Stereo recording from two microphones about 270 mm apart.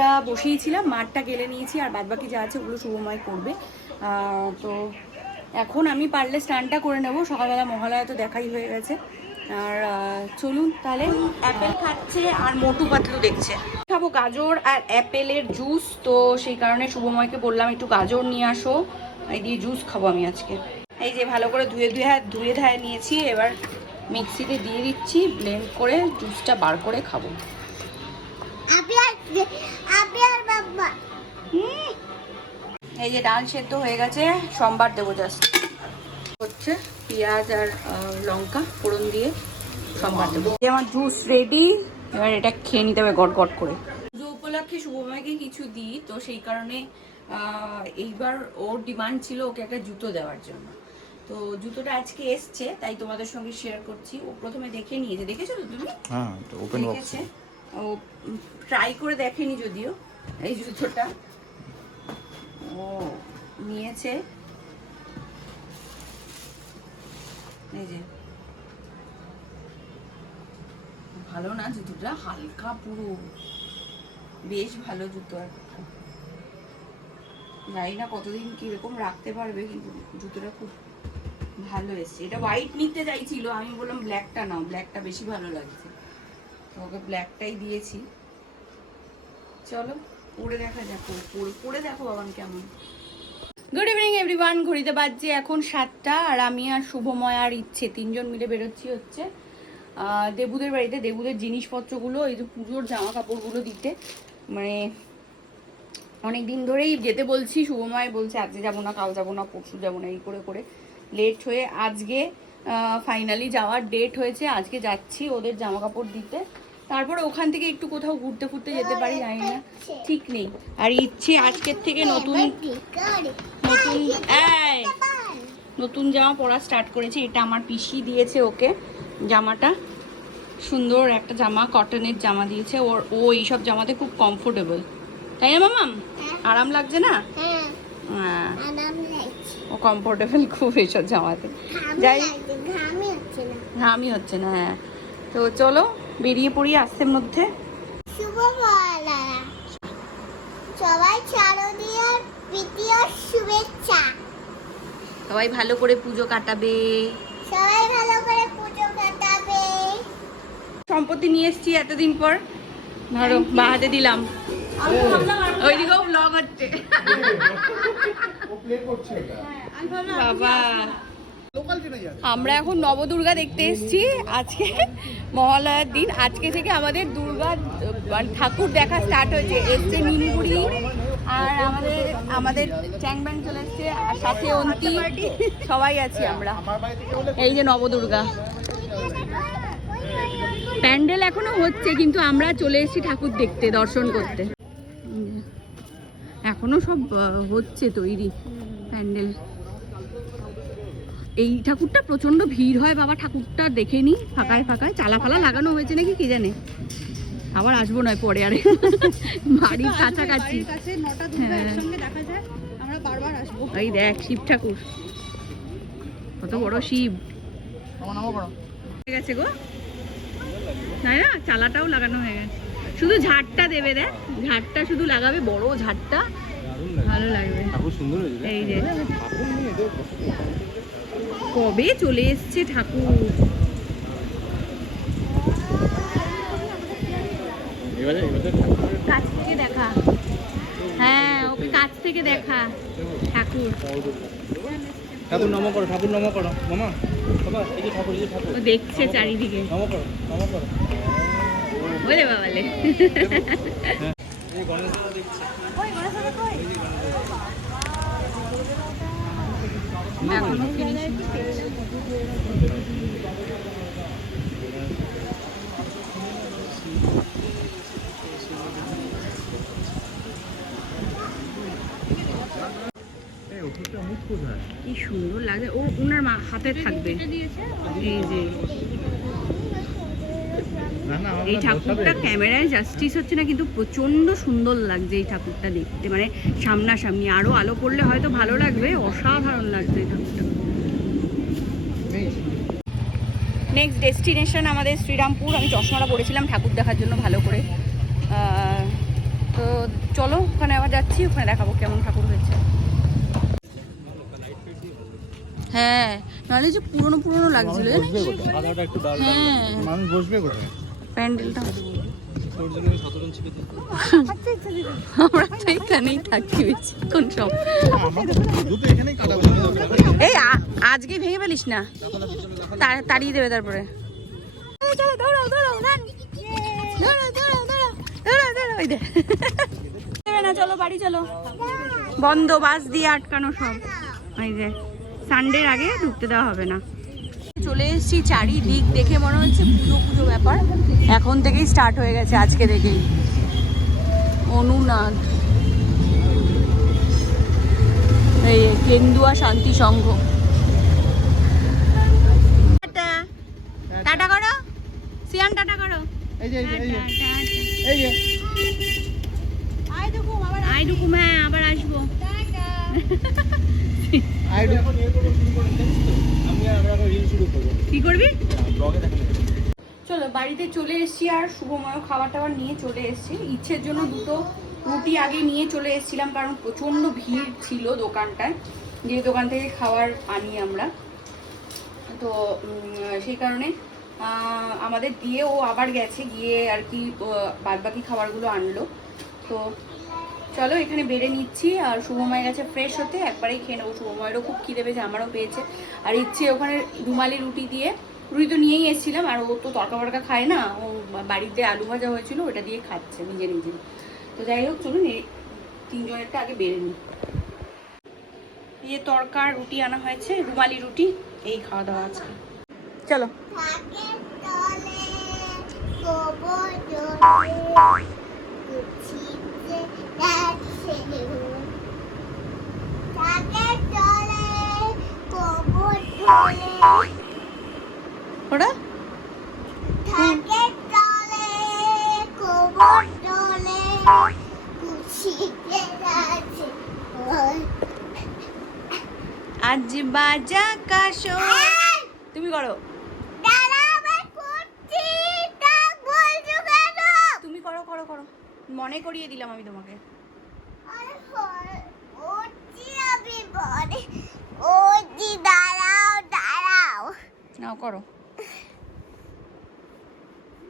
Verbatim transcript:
বসিয়েছিলাম, মাঠটা গেলে নিয়েছি, আর বাদবাকি যা আছে ওগুলো শুভময় করবে। তো এখন আমি পারলে স্নানটা করে নেব, সকালবেলা মহালয়া তো দেখাই হয়ে গেছে। আর চলুন তাহলে। অ্যাপেল খাচ্ছে আর মোটু পাতলু দেখছে। খাবো গাজর আর অ্যাপেলের জুস, তো সেই কারণে শুভময়কে বললাম একটু গাজর নিয়ে আসো, এই দিয়ে জুস খাবো আমি আজকে। এই যে ভালো করে ধুয়ে ধুয়ে ধুয়ে ধায়ে নিয়েছি, এবার মিক্সিতে দিয়ে দিচ্ছি, ব্লেন্ড করে জুসটা বার করে খাবো। এই যে ডাল সেদ্ধ হয়ে গেছে, সোমবার দেবো জাস্ট হচ্ছে পেঁয়াজ আর লঙ্কা ফোড়ন দিয়ে সোমবার দেবো। আমার জুস রেডি, এবার এটা খেয়ে নিতে হবে গট গট করে। পুজো উপলক্ষে শুভময়কে কিছু দিই, তো সেই কারণে এইবার ওর ডিমান্ড ছিল ওকে একটা জুতো দেওয়ার জন্য। তো জুতোটা আজকে এসছে, তাই তোমাদের সঙ্গে শেয়ার করছি। ও প্রথমে দেখে নিয়েছে, দেখেছো তো তুমি? হ্যাঁ, তো ওপেন বক্স ও ট্রাই করে দেখেনি যদিও এই জুতোটা, ও নিয়েছে। এই যে ভালো না জুতোটা, হালকা পুরো বেশ ভালো জুতো। জানি না কতদিন কিরকম রাখতে পারবে, কিন্তু জুতোটা খুব ভালো এসছে। এটা হোয়াইট নিতে চাইছিল, আমি বললাম ব্ল্যাকটা নাও, ব্ল্যাকটা বেশি ভালো লাগছে, তো ওকে ব্ল্যাকটাই দিয়েছি। চলো পরে দেখা যাক, পরে পরে দেখো বাবান কেমন। গুড ইভিনিং এভরিওয়ান, ঘড়িতে বাজছে এখন সাতটা, আর আমি আর শুভময় আর ইচ্ছে তিনজন মিলে বেরোচ্ছি হচ্ছে দেবুদের বাড়িতে, দেবুদের জিনিসপত্রগুলো, এই যে পুজোর জামা কাপড়গুলো দিতে। মানে অনেক দিন ধরেই যেতে বলছি, শুভময় বলছে আজকে যাবো না, কাল যাবো না, পরশু যাবো না, এই করে করে লেট হয়ে আজকে ফাইনালি যাওয়ার ডেট হয়েছে। আজকে যাচ্ছি ওদের জামা কাপড় দিতে, তারপরে ওখান থেকে একটু কোথাও ঘুরতে ঘুরতে যেতে পারি, জানি না, ঠিক নেই। আর ইচ্ছে আজকের থেকে নতুন নতুন নতুন জামা পরা স্টার্ট করেছে। এটা আমার পিসি দিয়েছে ওকে, জামাটা সুন্দর একটা জামা, কটনের জামা দিয়েছে ওর। ও এইসব জামাতে খুব কমফোর্টেবল, তাই না মামাম? আরাম লাগছে না? হ্যাঁ, ও কমফোর্টেবল খুব এইসব জামাতে, যাই ঘামই হচ্ছে না। হ্যাঁ, তো চলো বেরিয়ে পড়ি আস্তের মধ্যে। সবাই শারদীয়ার প্রীতীয় শুভেচ্ছা। সবাই ভালো করে পুজো কাটাবে, সবাই ভালো করে পুজো কাটাবে। সম্পত্তি নিয়ে এসেছি এতদিন পর, ধরো বাহাতে দিলাম। ওইদিকেও ব্লগ হচ্ছে বাবা। আমরা এখন নবদুর্গা দেখতে এসেছি, আজকে মহালয়ার দিন। আজকে থেকে আমাদের দুর্গা ঠাকুর দেখা স্টার্ট হয়েছে। এসছে নিমগুড়ি, আর আমাদের আমাদের চ্যাংব্যাং চলে এসছে, আর সাথে অন্তি, সবাই আছি আমরা। এই যে নবদুর্গা প্যান্ডেল এখনো হচ্ছে, কিন্তু আমরা চলে এসেছি ঠাকুর দেখতে, দর্শন করতে। এখনো সব হচ্ছে তৈরি প্যান্ডেল। এই ঠাকুরটা প্রচন্ড ভিড় হয় বাবা, ঠাকুরটা দেখে নি ফাঁকায় ফাঁকায়, চালা ফালা লাগানো হয়েছে নাকি কি জানে। আবার আসবো নয় পরে, আরে বাড়ির কাছাকাছি। এই দেখ শিব ঠাকুর, কত বড় শিব গেছে গো, তাই না? চালাটাও লাগানো হয়ে গেছে, শুধু ঝাড়টা দেবে, দেখ ঝাড়টা শুধু লাগাবে, বড় ঝাড়টা, ভালো লাগবে। এই যে কবে চলে এসছে ঠাকুর। কাছ থেকে দেখা, হ্যাঁ ওকে কাছ থেকে দেখা ঠাকুর। ঠাকুর নম করো, ঠাকুর নম করো মামা, বাবা এই যে ঠাকুর, এই যে ঠাকুর দেখছে চারিদিকে, নম করো নম করো বলে বাবালে। এই গণেশ দাদা দেখছে, ওই গণেশ দাদা কই, এখনো ফিনিশিং কি সুন্দর লাগে। ও ওনার মা হাতে থাকবে। এই যে এই ঠাকুরটা ক্যামেরায় জাস্টিস হচ্ছে না, কিন্তু প্রচন্ড সুন্দর লাগছে এই ঠাকুরটা দেখতে, মানে সামনাসামনি। আরো আলো করলে হয়তো ভালো লাগবে, অসাধারণ লাগছে এই ঠাকুরটা। নেক্সট ডেস্টিনেশন আমাদের শ্রীরামপুর। আমি চশমাটা পরেছিলাম ঠাকুর দেখার জন্য ভালো করে, তো চলো ওখানে আবার যাচ্ছি, ওখানে দেখাবো কেমন ঠাকুর হয়েছে। হ্যাঁ নাহলে যে পুরনো পুরনো লাগছিল, হ্যাঁ মানুষ বসবে কোথায় প্যান্ডেলটা। আমরা তো এখানেই থাকি কোন সব। এই আজকে ভেঙে ফেলিস না, তাড়িয়ে দেবে তারপরে। চলো বাড়ি চলো, বন্ধ বাস দিয়ে আটকানো সব। এই যে সানডের আগে ঢুকতে দেওয়া হবে না। চলে এসেছি, চারিদিক দেখে মনে হচ্ছে পুজো পুজো ব্যাপার এখন থেকেই স্টার্ট হয়ে গেছে, আজকে থেকেই। অনুনাদ, এই কেন্দুয়া শান্তি সংঘ। টাটা করো সিয়ান, টাটা করো। এই যে এই যে আই দুকুম আবার আই দুকুম হ্যাঁ আবার আসবো। টাটা আই দুকুম আমি আমরা রিল শুরু করব। কি করবি? ব্লগে দেখাবো। চলো বাড়িতে চলে এসেছি, আর শুভময় খাবার টাবার নিয়ে চলে এসেছি। ইচ্ছের জন্য দুটো রুটি আগে নিয়ে চলে এসেছিলাম, কারণ প্রচণ্ড ভিড় ছিল দোকানটায়, যে দোকান থেকে খাবার আনি আমরা, তো সেই কারণে আমাদের দিয়ে ও আবার গেছে, গিয়ে আর কি বাদবাকি খাবারগুলো আনলো। তো চলো এখানে বেড়ে নিচ্ছি, আর শুভময় গেছে ফ্রেশ হতে, একবারেই খেয়ে নেবো। শুভময়েরও খুব খিদে পেয়েছে, আমারও পেয়েছে। আর ইচ্ছে ওখানে রুমালি রুটি দিয়ে, রুটি তো নিয়েই এসেছিলাম, আর ও তো তরকা ফরকা খায় না, ও বাড়িতে আলু ভাজা হয়েছিল ওটা দিয়ে খাচ্ছে নিজে নিজে। তো যাই হোক চলুন এই তিনজনেরটা আগে বেড়ে নিই। এই তরকার রুটি আনা হয়েছে, রুমালি রুটি, এই খাওয়া দাওয়া আজকে। চলো ওরা আজ বাজা কাশো, তুমি করো, তুমি করো করো করো, মনে করিয়ে দিলাম আমি তোমাকে। নাও করো।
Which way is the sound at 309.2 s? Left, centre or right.
Centre.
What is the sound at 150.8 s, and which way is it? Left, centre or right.
A child's voice, centre.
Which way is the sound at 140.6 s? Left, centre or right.
Left.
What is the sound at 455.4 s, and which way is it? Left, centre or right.
Child singing, centre.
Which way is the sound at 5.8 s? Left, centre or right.
Centre.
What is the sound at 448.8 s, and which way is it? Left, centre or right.
Female singing, centre.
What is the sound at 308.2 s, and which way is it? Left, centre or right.
Speech, left.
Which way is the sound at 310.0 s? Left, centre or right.
Right.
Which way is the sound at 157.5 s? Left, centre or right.
Left.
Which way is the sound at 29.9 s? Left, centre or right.
Centre.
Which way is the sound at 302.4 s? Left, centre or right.
Centre.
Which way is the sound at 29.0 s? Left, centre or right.
Centre.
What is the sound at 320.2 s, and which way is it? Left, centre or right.
A woman's voice, centre.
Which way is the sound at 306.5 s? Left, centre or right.
Centre.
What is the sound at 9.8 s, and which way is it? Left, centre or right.
Speech, centre.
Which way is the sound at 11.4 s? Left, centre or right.
Centre.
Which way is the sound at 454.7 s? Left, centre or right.
Centre.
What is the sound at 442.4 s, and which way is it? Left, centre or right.
Vehicle, centre.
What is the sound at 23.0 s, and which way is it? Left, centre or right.
A woman's voice, centre.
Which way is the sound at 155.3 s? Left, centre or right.
Centre.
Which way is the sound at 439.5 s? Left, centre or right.
Centre.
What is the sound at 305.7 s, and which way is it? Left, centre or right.
A woman's voice, centre.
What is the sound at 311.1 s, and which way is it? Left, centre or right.
A woman's voice, centre.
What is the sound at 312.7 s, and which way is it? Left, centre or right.
Speech, right.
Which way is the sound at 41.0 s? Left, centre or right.
Centre.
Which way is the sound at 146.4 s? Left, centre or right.
Centre.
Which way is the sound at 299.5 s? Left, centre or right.
Centre.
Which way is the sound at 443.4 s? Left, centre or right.
Centre.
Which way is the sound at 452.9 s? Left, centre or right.
Centre.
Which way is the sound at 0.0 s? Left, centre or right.
Centre.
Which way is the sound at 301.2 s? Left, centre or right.
Centre.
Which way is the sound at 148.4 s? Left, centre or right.
Centre.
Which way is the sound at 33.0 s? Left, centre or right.
Centre.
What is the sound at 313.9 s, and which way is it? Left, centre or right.
A woman's voice, centre.